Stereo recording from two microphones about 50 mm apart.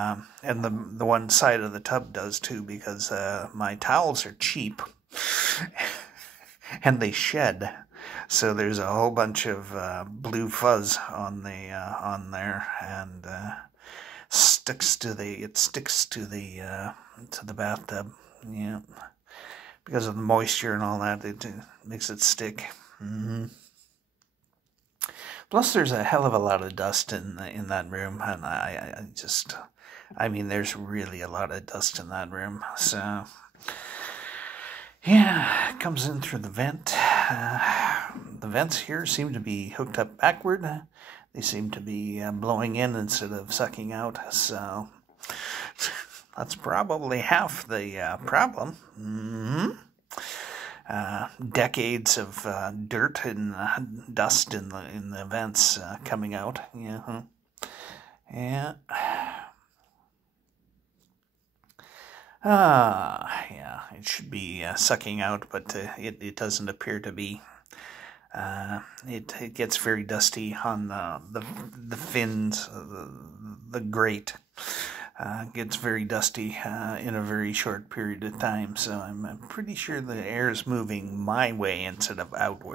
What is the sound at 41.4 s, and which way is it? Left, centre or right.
Speech, right.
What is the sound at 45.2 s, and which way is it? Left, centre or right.
Speech, centre.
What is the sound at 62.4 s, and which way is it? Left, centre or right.
Speech, right.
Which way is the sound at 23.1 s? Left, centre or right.
Centre.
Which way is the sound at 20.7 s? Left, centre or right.
Centre.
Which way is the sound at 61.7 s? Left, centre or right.
Right.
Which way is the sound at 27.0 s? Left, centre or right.
Centre.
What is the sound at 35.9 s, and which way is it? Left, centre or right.
Speech, centre.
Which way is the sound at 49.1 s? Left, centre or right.
Centre.